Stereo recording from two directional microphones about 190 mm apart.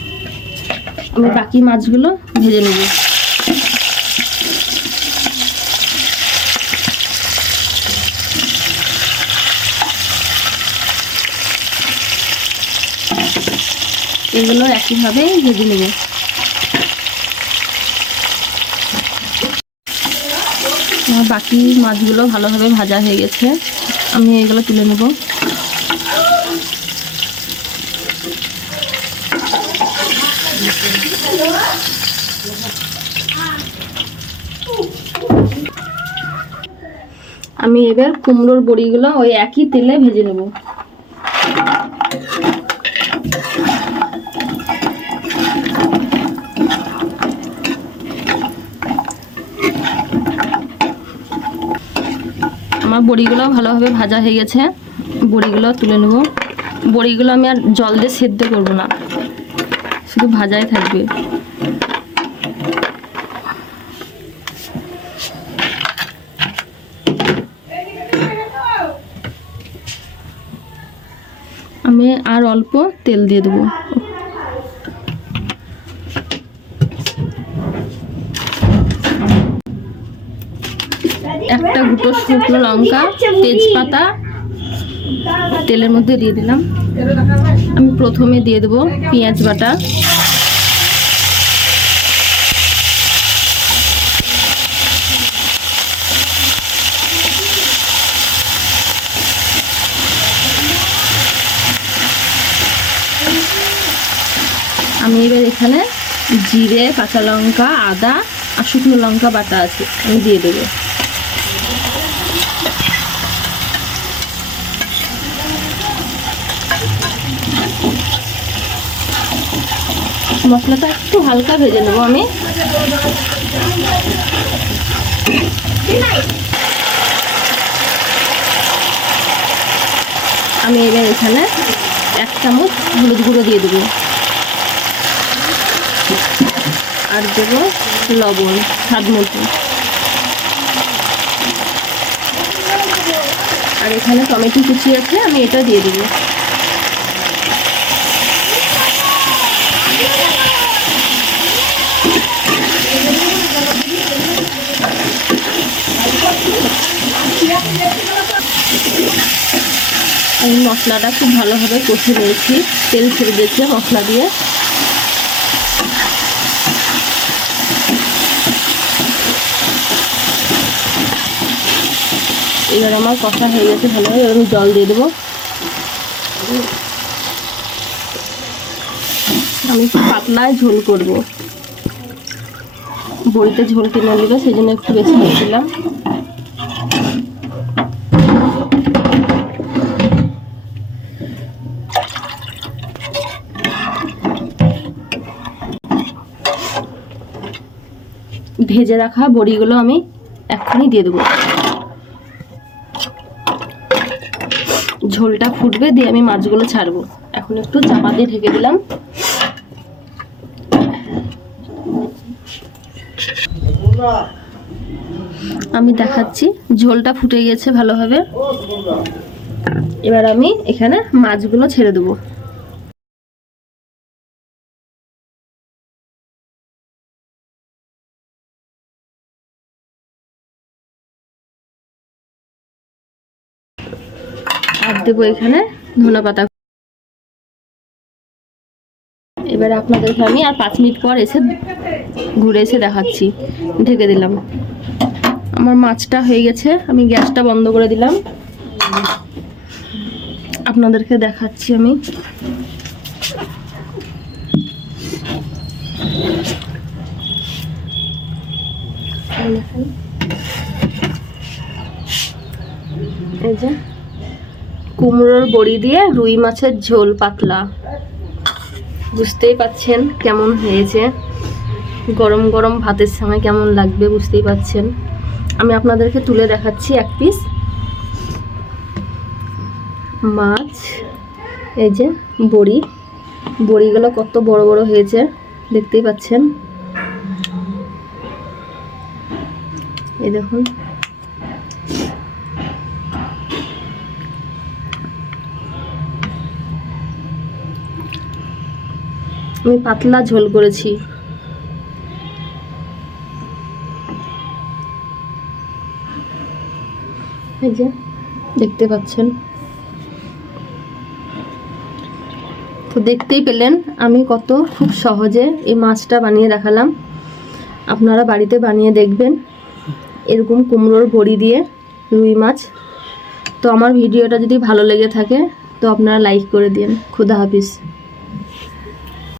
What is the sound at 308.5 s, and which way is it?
A woman's voice, 25° right (ahead or behind).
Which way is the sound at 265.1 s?
15° right (ahead or behind).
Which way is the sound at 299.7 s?
15° right (ahead or behind).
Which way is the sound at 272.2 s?
5° left (ahead or behind).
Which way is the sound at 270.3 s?
15° right (ahead or behind).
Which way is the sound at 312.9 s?
20° right (ahead or behind).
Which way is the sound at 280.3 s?
10° right (ahead or behind).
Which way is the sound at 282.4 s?
25° right (ahead or behind).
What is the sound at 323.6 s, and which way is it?
A woman's voice, 15° right (ahead or behind).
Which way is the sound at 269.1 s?
25° right (ahead or behind).